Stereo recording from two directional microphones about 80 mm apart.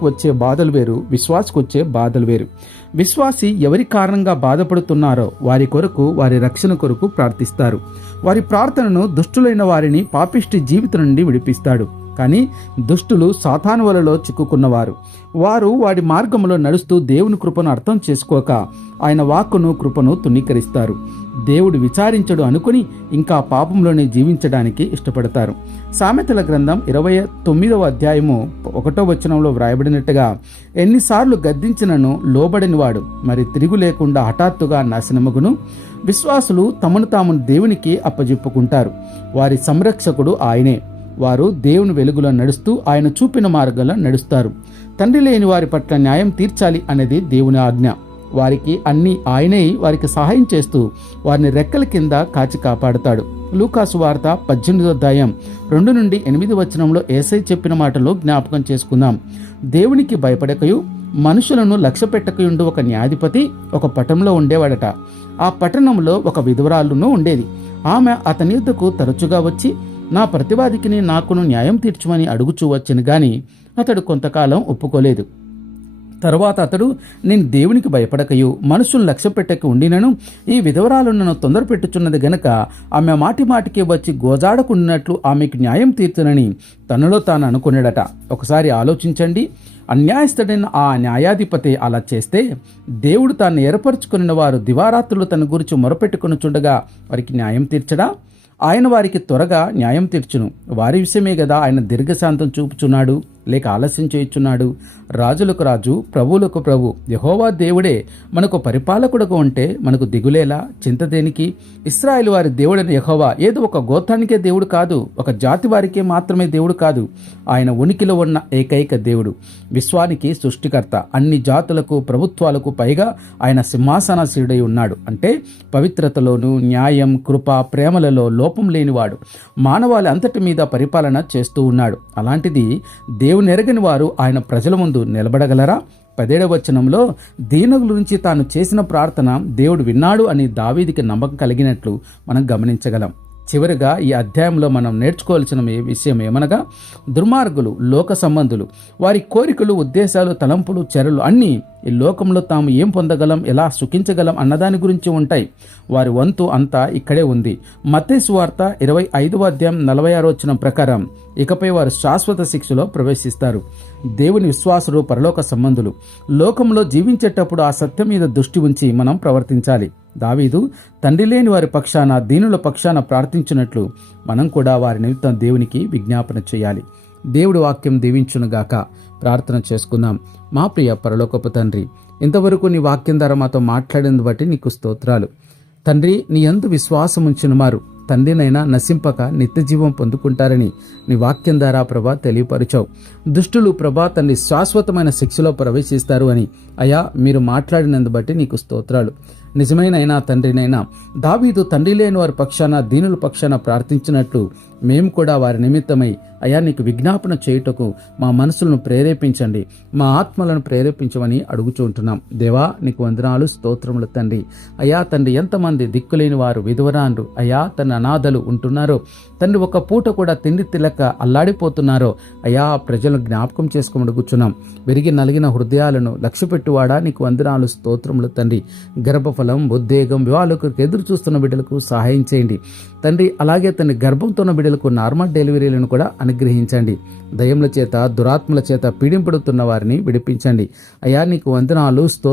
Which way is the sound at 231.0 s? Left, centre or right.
Left.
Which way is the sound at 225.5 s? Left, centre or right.
Left.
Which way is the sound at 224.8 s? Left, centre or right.
Left.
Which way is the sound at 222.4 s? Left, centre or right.
Left.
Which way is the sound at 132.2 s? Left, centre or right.
Left.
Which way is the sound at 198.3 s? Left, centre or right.
Left.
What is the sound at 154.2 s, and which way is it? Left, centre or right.
Speech, left.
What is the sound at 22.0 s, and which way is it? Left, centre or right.
Speech, left.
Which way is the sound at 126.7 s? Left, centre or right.
Left.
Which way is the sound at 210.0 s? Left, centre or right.
Left.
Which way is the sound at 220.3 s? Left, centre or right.
Left.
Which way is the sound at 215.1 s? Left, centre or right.
Left.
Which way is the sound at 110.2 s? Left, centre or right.
Left.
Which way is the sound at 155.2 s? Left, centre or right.
Left.